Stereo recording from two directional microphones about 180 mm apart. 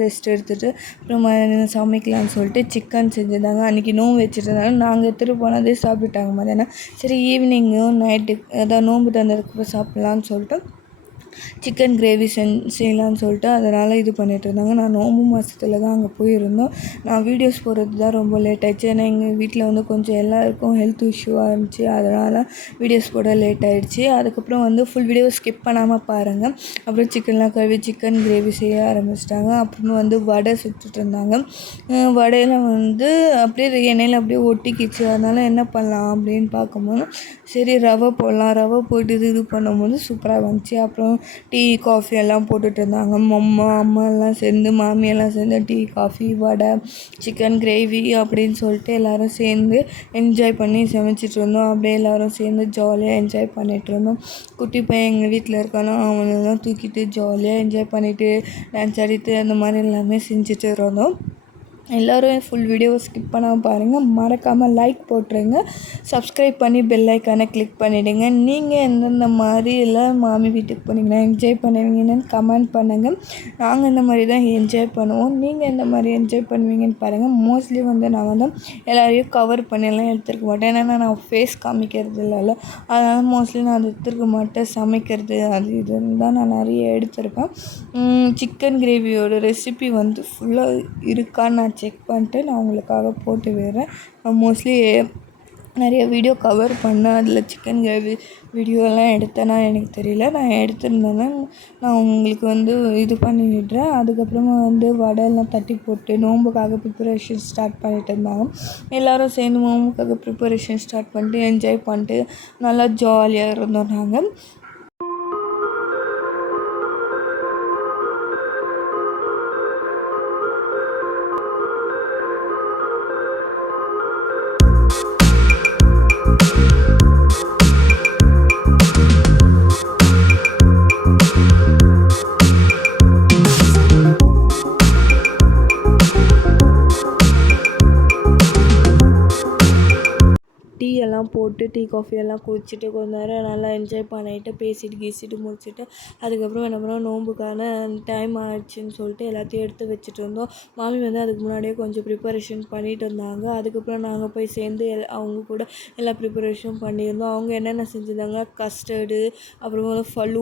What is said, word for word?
Rest எடுத்துகிட்டு அப்புறம் சமைக்கலான்னு சொல்லிட்டு சிக்கன் செஞ்சுருந்தாங்க. அன்றைக்கி நோம்பு வச்சுருந்தாங்க. நாங்கள் எடுத்துகிட்டு போனதே சாப்பிட்டுட்டாங்க மதியானம். சரி ஈவினிங்கும் நைட்டுக்கு அதான் நோம்பு தந்ததுக்கப்புறம் சாப்பிட்லான்னு சொல்லிட்டு சிக்கன் கிரேவி செஞ் செய்யலான்னு சொல்லிட்டு அதனால் இது பண்ணிகிட்டு இருந்தாங்க. நான் நோம்பு மாதத்துல தான் அங்கே போயிருந்தோம். நான் வீடியோஸ் போடுறது தான் ரொம்ப லேட் ஆகிடுச்சு. ஏன்னா எங்கள் வீட்டில் வந்து கொஞ்சம் எல்லாருக்கும் ஹெல்த் இஷ்யூவாக இருந்துச்சு. அதனால் வீடியோஸ் போட லேட் ஆகிடுச்சு. அதுக்கப்புறம் வந்து ஃபுல் வீடியோ ஸ்கிப் பண்ணாமல் பாருங்கள். அப்புறம் சிக்கன்லாம் கழுவி சிக்கன் கிரேவி செய்ய ஆரம்பிச்சிட்டாங்க. அப்புறமா வந்து வடை சுட்டுட்டு இருந்தாங்க. வடையில் வந்து அப்படியே எண்ணெயில் அப்படியே ஒட்டிக்கிச்சு. அதனால் என்ன பண்ணலாம் அப்படின்னு பார்க்கும்போது சரி ரவை போடலாம், ரவை போட்டு இது இது பண்ணும்போது சூப்பராக வந்துச்சு. அப்புறம் டீ காஃபி எல்லாம் போட்டுட்டு இருந்தாங்க. அம்மா அம்மா எல்லாம் சேர்ந்து மாமியெல்லாம் சேர்ந்து டீ காஃபி வடை சிக்கன் கிரேவி அப்படின்னு சொல்லிட்டு எல்லோரும் சேர்ந்து என்ஜாய் பண்ணி சமைச்சிட்டு இருந்தோம். அப்படியே எல்லோரும் சேர்ந்து ஜாலியாக என்ஜாய் பண்ணிகிட்டு இருந்தோம். குட்டி பையன் எங்கள் வீட்டில் இருக்கானோ அவனெல்லாம் தூக்கிட்டு ஜாலியாக என்ஜாய் பண்ணிவிட்டு டான்ஸ் ஆடிட்டு அந்த மாதிரி எல்லாமே செஞ்சுட்டு இருந்தோம். எல்லோரும் ஃபுல் வீடியோவை ஸ்கிப் பண்ணாமல் பாருங்கள். மறக்காமல் லைக் போட்டுருங்க, சப்ஸ்கிரைப் பண்ணி பெல் ஐக்கானை கிளிக் பண்ணிவிடுங்க. நீங்கள் எந்தெந்த மாதிரி எல்லாம் மாமி வீட்டுக்கு போனீங்கன்னா என்ஜாய் பண்ணுவீங்கன்னு கமெண்ட் பண்ணுங்கள். நாங்கள் இந்த மாதிரி தான் என்ஜாய் பண்ணுவோம். நீங்கள் எந்த மாதிரி என்ஜாய் பண்ணுவீங்கன்னு பாருங்கள். மோஸ்ட்லி வந்து நான் வந்து எல்லோரையும் கவர் பண்ணியெல்லாம் எடுத்துருக்க மாட்டேன். ஏன்னா நான் ஃபேஸ் காமிக்கிறது இல்லைல்ல, அதனால் மோஸ்ட்லி நான் அது எடுத்துருக்க மாட்டேன். சமைக்கிறது அது இதுன்னு தான் நான் நிறைய எடுத்திருப்பேன். சிக்கன் கிரேவியோட ரெசிபி வந்து ஃபுல்லாக இருக்கான்னு நான் செக் பண்ணிட்டு நான் உங்களுக்காக போட்டு விடுறேன். நான் மோஸ்ட்லி நிறைய வீடியோ கவர் பண்ணேன். அதில் சிக்கன் கிரேவி வீடியோலாம் எடுத்தேன்னா எனக்கு தெரியல. நான் எடுத்திருந்தேன்னா நான் உங்களுக்கு வந்து இது பண்ணி விடுறேன். அதுக்கப்புறமா வந்து வடையெல்லாம் தட்டி போட்டு நோம்புக்காக ப்ரிப்பரேஷன் ஸ்டார்ட் பண்ணிட்டு இருந்தாங்க. எல்லோரும் சேர்ந்து நோம்புக்காக ப்ரிப்பரேஷன் ஸ்டார்ட் பண்ணிட்டு என்ஜாய் பண்ணிட்டு நல்லா ஜாலியாக இருந்தோம் நாங்கள். டீ எல்லாம் போட்டு டீ காஃபி எல்லாம் குடிச்சிட்டு கொஞ்ச நேரம் நல்லா என்ஜாய் பண்ணிவிட்டு பேசிட்டு கீசிட்டு முடிச்சுட்டு அதுக்கப்புறம் என்ன பண்ணோம், நோம்புக்கான டைம் ஆகிடுச்சின்னு சொல்லிட்டு எல்லாத்தையும் எடுத்து வச்சுட்டு இருந்தோம். மாமி வந்து அதுக்கு முன்னாடியே கொஞ்சம் ப்ரிப்பரேஷன் பண்ணிட்டு இருந்தாங்க. அதுக்கப்புறம் நாங்கள் போய் சேர்ந்து எல் அவங்க கூட எல்லா ப்ரிப்பரேஷனும் பண்ணியிருந்தோம். அவங்க என்னென்ன செஞ்சுருந்தாங்க, கஸ்டர்டு, அப்புறமா ஃபல்லு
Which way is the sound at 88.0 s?
20° left (ahead or behind).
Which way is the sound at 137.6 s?
Centre (ahead or behind).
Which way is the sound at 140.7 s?
50° left (ahead or behind).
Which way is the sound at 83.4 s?
35° left (ahead or behind).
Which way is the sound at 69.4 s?
35° left (ahead or behind).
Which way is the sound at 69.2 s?
25° left (ahead or behind).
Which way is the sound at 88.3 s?
35° left (ahead or behind).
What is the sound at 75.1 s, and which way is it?
A woman's voice, 25° left (ahead or behind).